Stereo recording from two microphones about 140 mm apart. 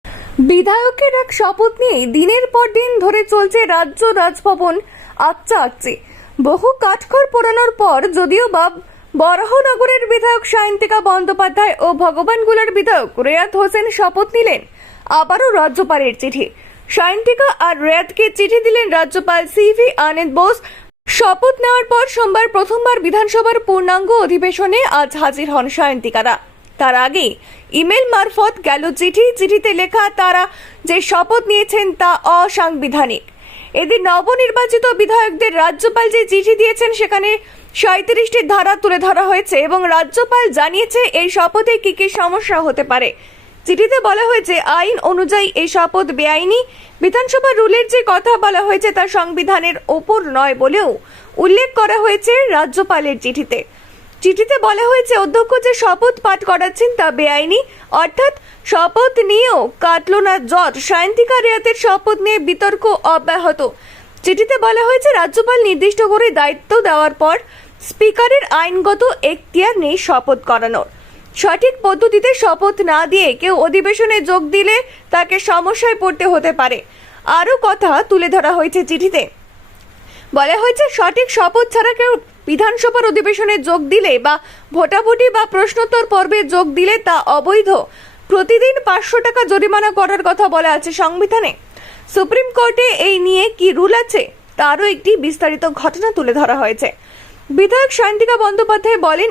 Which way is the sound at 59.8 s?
5° left (ahead or behind).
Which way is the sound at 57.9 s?
10° left (ahead or behind).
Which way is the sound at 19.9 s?
10° left (ahead or behind).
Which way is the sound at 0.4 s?
30° left (ahead or behind).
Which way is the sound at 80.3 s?
Centre (ahead or behind).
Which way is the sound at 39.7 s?
Centre (ahead or behind).